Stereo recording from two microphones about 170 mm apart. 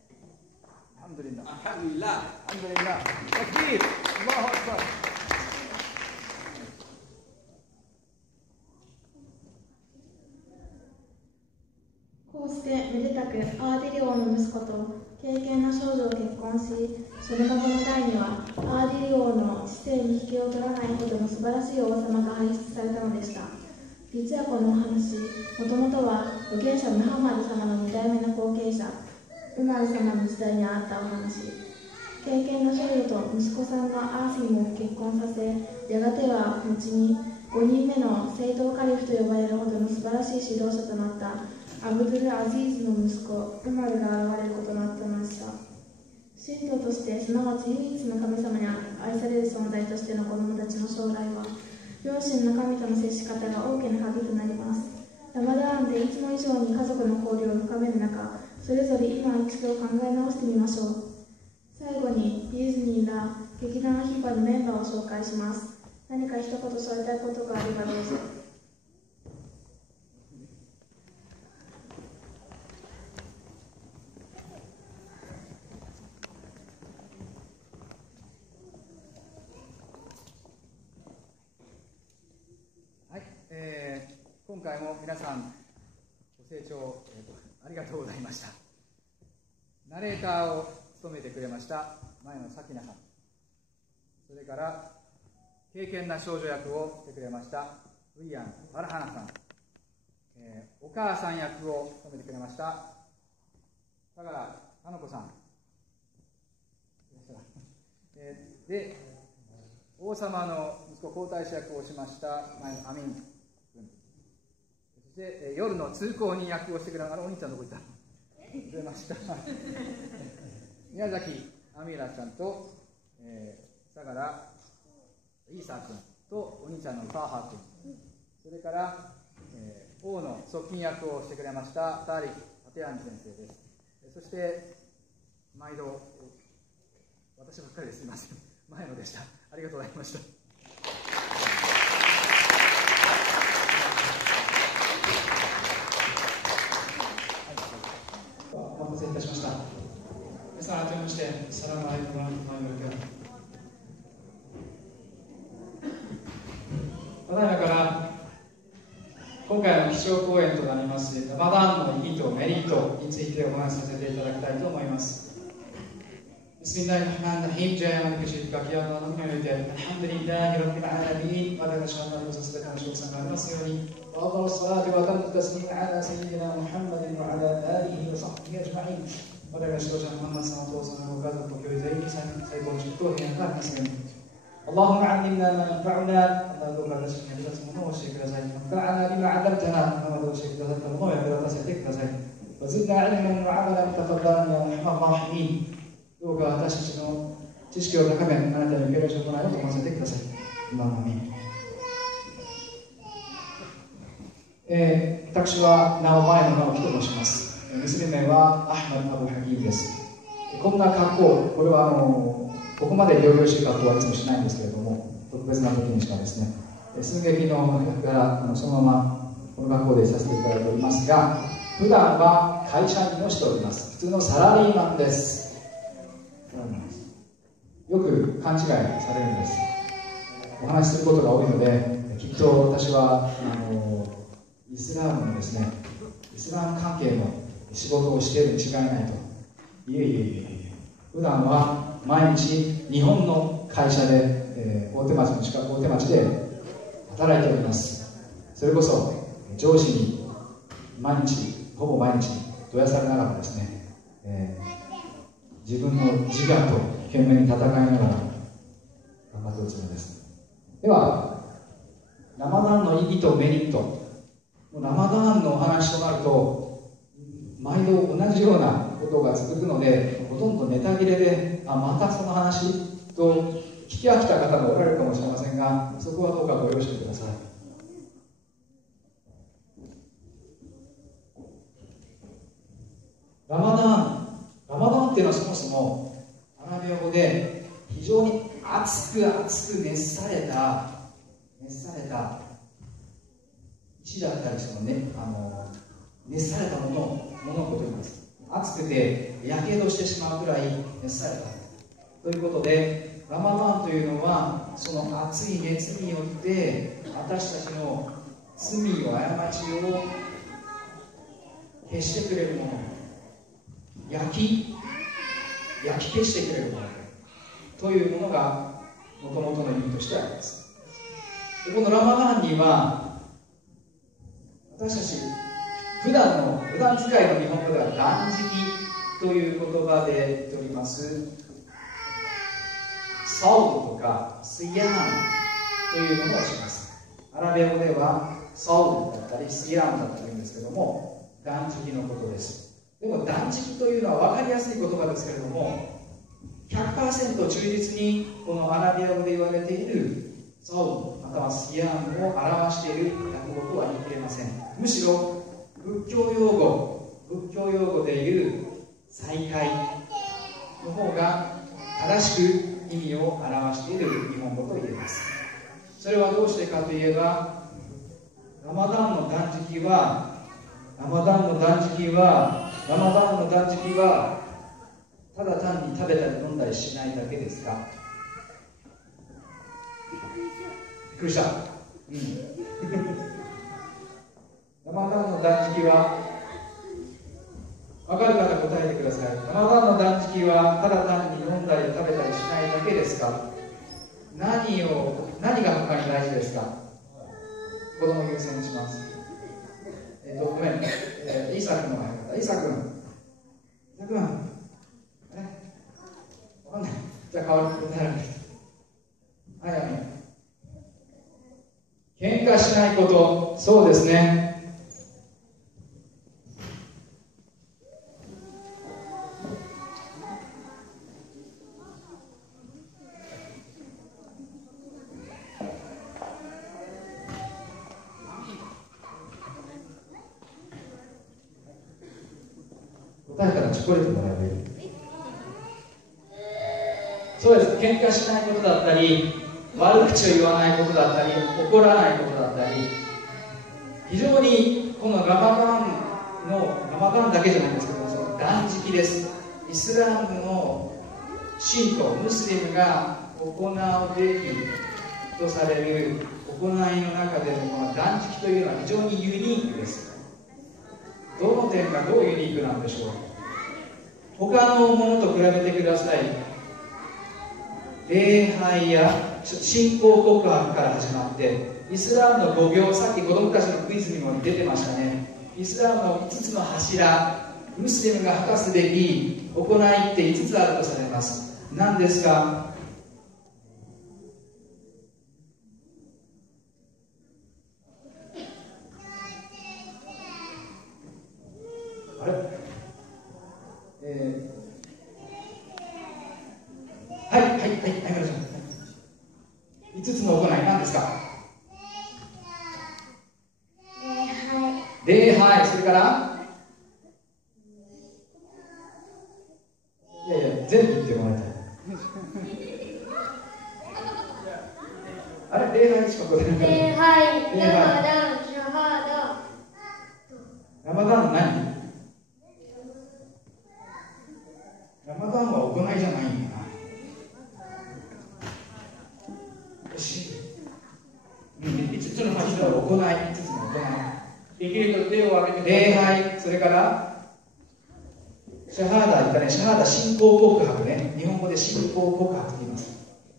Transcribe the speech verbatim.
Alhamdulillah. Alhamdulillah. Alhamdulillah. Takbir. Allahu Akbar.こうしてめでたくアーディリ王の息子と敬虔な少女を結婚し、その孫の代にはアーディリ王の治世に引けを取らないほどの素晴らしい王様が輩出されたのでした。実はこのお話、もともとは預言者ムハンマド様のに代目の後継者ウマル様の時代にあったお話。敬虔な少女と息子さんのアーシムを結婚させ、やがては後にごにんめの正統カリフと呼ばれるほどの素晴らしい指導者となったアブドゥル・アジーズの息子ウマルが現れることとなっていました。信徒として、すなわち唯一の神様に愛される存在としての子供たちの将来は、両親の神との接し方が大きな鍵となります。ラマダーンでいつも以上に家族の交流を深める中、それぞれ今一度考え直してみましょう。最後にディズニーら劇団アヒバのメンバーを紹介します。何か一言添えたいことがあればどうぞ。今回も皆さんご清聴、えー、とありがとうございました。ナレーターを務めてくれました前野咲菜さん、それから敬虔な少女役をしてくれましたウイアン・バラハナさん、えー、お母さん役を務めてくれました相良かの子さん、えー、で王様の息子皇太子役をしました前野アミン、で夜の通行人役をしてくれた、あれお兄ちゃんどこ行ったの出ました宮崎アミーラちゃんと、えー、相良イーサー君とお兄ちゃんのターハー君、それから、えー、王の側近役をしてくれましたターリク・アテヤン先生です。そして毎度私ばっかりですいません前野でした。ありがとうございました。お待たせいたしました。皆さん改めましてサラムアレイクムワラハマトゥラヒワバラカトゥ。ただいまから今回の基調講演となりますラマダーンの意義とメリットについてお話しさせていただきたいと思います。Bismillahirrahmanirrahim。 ジャイアンの口書きをのみにおいてアルハンドリラーヒロビルアラミーン、私の名前をさせて感謝さんがありますように、وأفضل الصلاة وأتم التسليم على سيدنا محمد وعلى آله وصحبه أجمعين。 私とムハンマドさん、お父さんのご家族、ご教員全員に最高の祝福を平安がありますように。اللهم علمنا ما ينفعنا。 どうか私に役立つものを教えてください。وانفعنا بما علمتنا。 今まで教えてくださったものを役立たせてください。وزدنا علما وعملا تقبلا يا أرحم الراحمين。 どうか私たちの知識を高め、あなたに受け入れる行いをとませてください。えー、私は名を前の直樹と申します。娘名はアハマド・アブ・ハキームです。こんな格好、これはあのここまで仰々しい格好はいつもしないんですけれども、特別な時にしかですね、寸劇の役からそのままこの学校でさせていただいておりますが、普段は会社員をしております。普通のサラリーマンです。よく勘違いされるんです。お話しすることが多いので、きっと私はあのイスラームのですね、イスラーム関係の仕事をしているに違いないと。いえいえいえいえ、普段は毎日日本の会社で、えー、大手町の近く大手町で働いております。それこそ上司に毎日ほぼ毎日どやされながらですね、えー、自分の自我と懸命に戦いながら頑張っておるつもりです。では、ラマダーンの意義とメリット。ラマダーンのお話となると、毎度同じようなことが続くので、ほとんどネタ切れで、あ、またその話と聞き飽きた方もおられるかもしれませんが、そこはどうかご了承ください。 ラマダン、ラマダンっていうのはそもそもアラビア語で非常に熱く熱く熱された熱された石だったりその、ね、あの熱されたものもののことを言います。熱くてやけどしてしまうぐらい熱されたということで、ラマダンというのはその熱い熱によって私たちの罪を過ちを消してくれるもの、焼き焼き消してくれるものというものがもともとの意味としてあります。でこのラマダンには私たち普段の普段使いの日本語では断食という言葉で言っておりますサウドとかスヤームというものをします。アラビア語ではサウドだったりスヤームだったり言うんですけども、断食のことです。でも断食というのは分かりやすい言葉ですけれども ひゃくパーセント 忠実にこのアラビア語で言われているサウドまたはスヤームを表している訳語とは言い切れません。むしろ仏教用語仏教用語でいう再会の方が正しく意味を表している日本語と言えます。それはどうしてかといえば、ラマダンの断食はラマダンの断食はラマダンの断食はただ単に食べたり飲んだりしないだけですか？びっくりした。うんラマダンの断食は分かる方答えてください。ラマダンの断食はただ単に飲んだり食べたりしないだけですか？何を何が他に大事ですか？子供優先します。えっとごめん、えー、イサ君の前方、イサ君イサ君あれ分かんない。じゃあ代わりに答えられない。はいはい、喧嘩しないこと。そうですね。答えたらチョコレートもらえる。そうです。喧嘩しないことだったり、悪口を言わないことだったり、怒らないことだったり、非常にこのラマダンのラマダンだけじゃないんですけど、その断食です。イスラムの信徒ムスリムが行うべきとされる行いの中でのこの断食というのは非常にユニークです。どの点がどうユニークなんでしょう。他のものと比べてください。礼拝や信仰告白から始まってイスラムのご行、さっき子供たちのクイズにも出てましたね。イスラムのいつつの柱、ムスリムが果たすべき行いっていつつあるとされます。何ですか？あれ、えー、はいはいはいはい、いつつの行い何ですか？礼拝、それからいやいや全部言ってもらいたいあれ、礼拝しか答えない。礼拝、ラマダン、シャハダ。ラマダン何？ラマダンは行いじゃないんだな。よし、うん、いつつの柱は行い、いつつの行い。できると手を挙げて礼拝、それからシャハーダ言ったね。シャハーダ、信仰告白ね。日本語で信仰告白って言います。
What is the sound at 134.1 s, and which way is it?
Speech, 20° right (ahead or behind).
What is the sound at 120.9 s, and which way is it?
Speech, 20° right (ahead or behind).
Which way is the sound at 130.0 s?
20° right (ahead or behind).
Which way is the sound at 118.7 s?
15° right (ahead or behind).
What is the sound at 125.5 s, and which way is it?
Speech, 15° right (ahead or behind).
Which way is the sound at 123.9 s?
15° right (ahead or behind).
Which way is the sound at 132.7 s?
25° right (ahead or behind).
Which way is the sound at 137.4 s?
15° right (ahead or behind).